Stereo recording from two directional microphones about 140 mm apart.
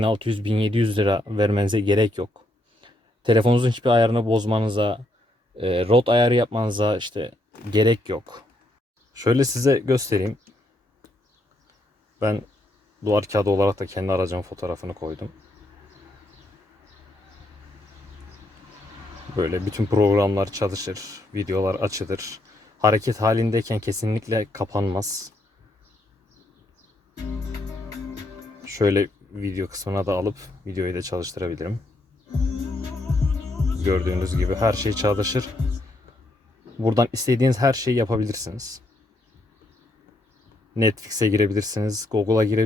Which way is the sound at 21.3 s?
20° right (ahead or behind).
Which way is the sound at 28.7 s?
25° right (ahead or behind).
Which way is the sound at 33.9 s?
25° right (ahead or behind).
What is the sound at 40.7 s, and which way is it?
Speech, 25° right (ahead or behind).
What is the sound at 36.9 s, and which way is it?
Speech, 25° right (ahead or behind).